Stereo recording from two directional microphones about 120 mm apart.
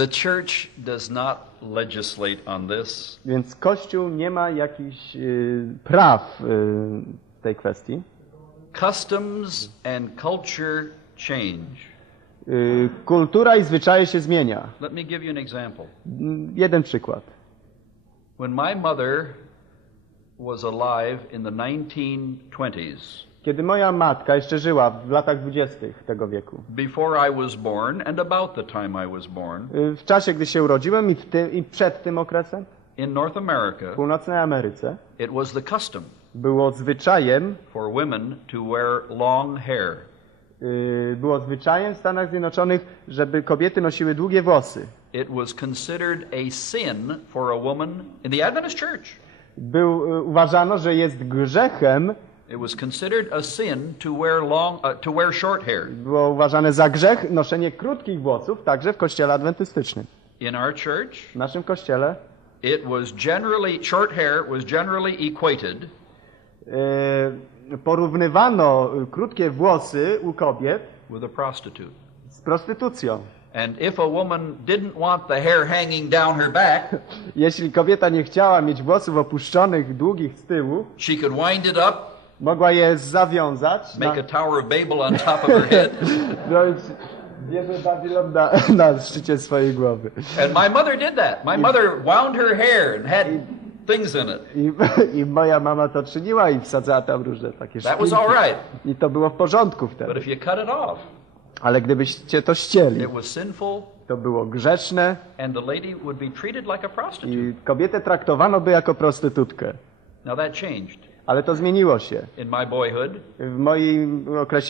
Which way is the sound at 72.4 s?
30° left (ahead or behind).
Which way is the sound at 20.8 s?
35° left (ahead or behind).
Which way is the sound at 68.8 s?
30° left (ahead or behind).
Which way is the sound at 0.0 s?
35° left (ahead or behind).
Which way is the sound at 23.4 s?
40° left (ahead or behind).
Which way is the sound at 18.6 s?
35° left (ahead or behind).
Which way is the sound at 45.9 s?
35° left (ahead or behind).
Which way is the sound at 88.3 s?
35° left (ahead or behind).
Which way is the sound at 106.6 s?
35° left (ahead or behind).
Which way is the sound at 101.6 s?
35° left (ahead or behind).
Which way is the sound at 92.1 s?
35° left (ahead or behind).